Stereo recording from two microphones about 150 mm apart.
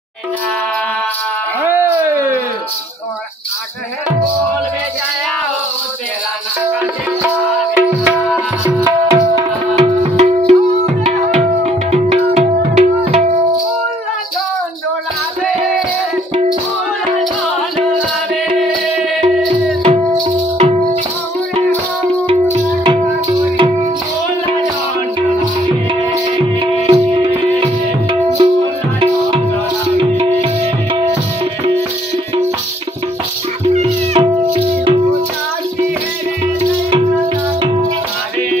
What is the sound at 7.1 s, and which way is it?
Music, 15° right (ahead or behind).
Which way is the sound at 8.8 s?
20° right (ahead or behind).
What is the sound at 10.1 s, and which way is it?
Music, 45° right (ahead or behind).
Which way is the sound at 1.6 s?
15° right (ahead or behind).